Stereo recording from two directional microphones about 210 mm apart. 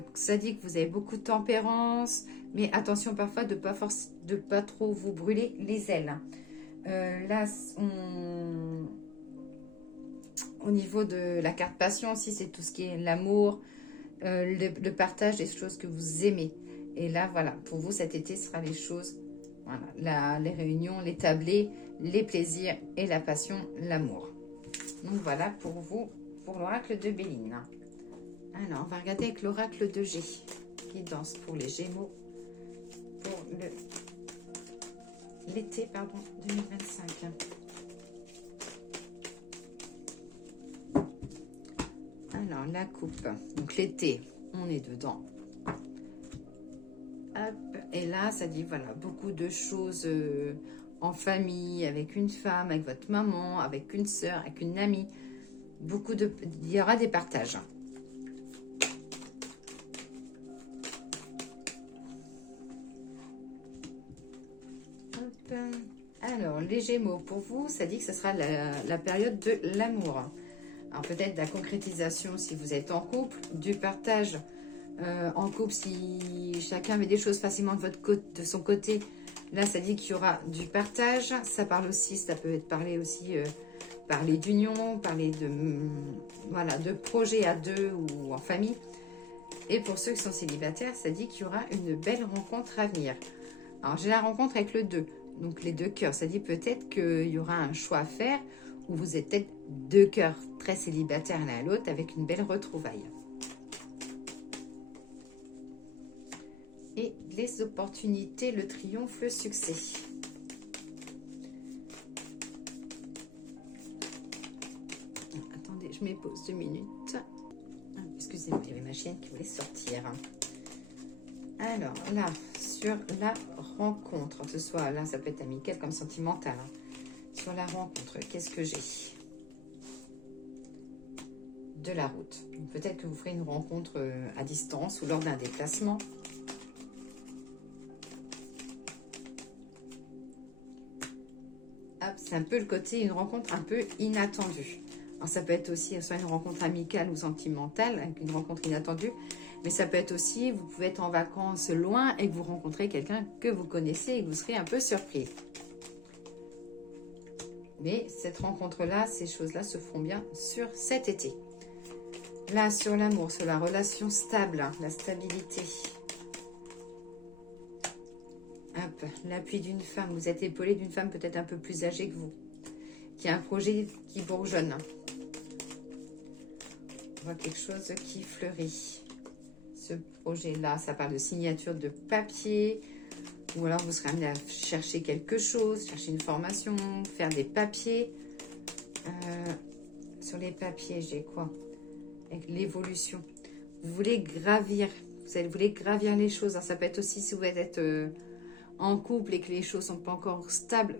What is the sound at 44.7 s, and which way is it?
Speech, 50° left (ahead or behind).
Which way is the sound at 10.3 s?
50° left (ahead or behind).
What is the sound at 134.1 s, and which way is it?
Speech, 55° left (ahead or behind).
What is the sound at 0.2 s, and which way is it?
A woman's voice, 45° left (ahead or behind).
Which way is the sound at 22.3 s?
45° left (ahead or behind).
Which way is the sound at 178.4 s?
50° left (ahead or behind).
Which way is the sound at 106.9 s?
50° left (ahead or behind).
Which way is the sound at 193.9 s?
50° left (ahead or behind).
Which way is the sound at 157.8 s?
50° left (ahead or behind).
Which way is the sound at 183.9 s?
50° left (ahead or behind).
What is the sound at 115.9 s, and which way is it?
Speech, 45° left (ahead or behind).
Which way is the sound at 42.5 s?
50° left (ahead or behind).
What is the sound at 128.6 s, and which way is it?
Speech, 55° left (ahead or behind).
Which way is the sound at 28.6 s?
50° left (ahead or behind).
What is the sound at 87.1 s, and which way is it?
Speech, 50° left (ahead or behind).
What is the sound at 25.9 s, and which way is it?
Speech, 50° left (ahead or behind).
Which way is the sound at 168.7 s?
50° left (ahead or behind).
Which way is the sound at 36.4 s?
35° left (ahead or behind).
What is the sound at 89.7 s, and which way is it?
Speech, 50° left (ahead or behind).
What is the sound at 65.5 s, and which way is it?
Bathtub, 50° left (ahead or behind).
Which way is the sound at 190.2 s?
50° left (ahead or behind).